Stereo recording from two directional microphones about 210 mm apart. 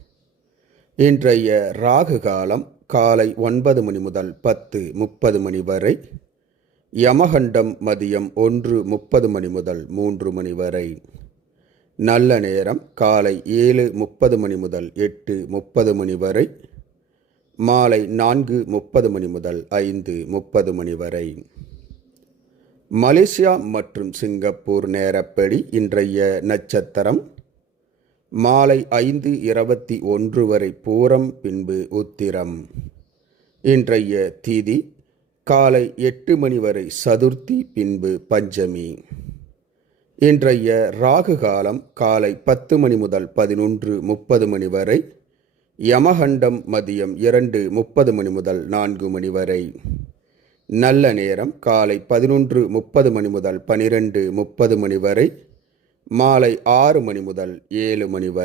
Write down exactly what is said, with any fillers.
இன்றைய ராகு காலம் காலை ஒன்பது மணி முதல் பத்து முப்பது மணி வரை, யமகண்டம் மதியம் ஒன்று முப்பது மணி முதல் மூன்று மணி வரை, நல்ல நேரம் காலை ஏழு முப்பது மணி முதல் எட்டு முப்பது மணி வரை, மாலை நான்கு முப்பது மணி முதல் ஐந்து முப்பது மணி வரை. மலேசியா மற்றும் சிங்கப்பூர் நேரப்படி இன்றைய நட்சத்திரம் மாலை ஐந்து இருபத்தி ஒன்று வரை பூரம், பின்பு உத்திரம். இன்றைய திதி காலை எட்டு மணி வரை சதுர்த்தி, பின்பு பஞ்சமி. இன்றைய ராகு காலம் காலை பத்து மணி முதல் பதினொன்று முப்பது மணி வரை, யமகண்டம் மதியம் இரண்டு முப்பது மணி முதல் நான்கு மணி வரை, நல்ல நேரம் காலை பதினொன்று முப்பது மணி முதல் பனிரெண்டு முப்பது மணி வரை, மாலை ஆறு மணி முதல் ஏழு மணி வரை.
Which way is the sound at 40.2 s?
35° right (ahead or behind).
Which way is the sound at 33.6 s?
35° right (ahead or behind).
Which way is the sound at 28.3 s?
35° right (ahead or behind).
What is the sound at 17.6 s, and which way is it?
Speech, 35° right (ahead or behind).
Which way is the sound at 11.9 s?
35° right (ahead or behind).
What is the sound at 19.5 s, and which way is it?
Speech, 35° right (ahead or behind).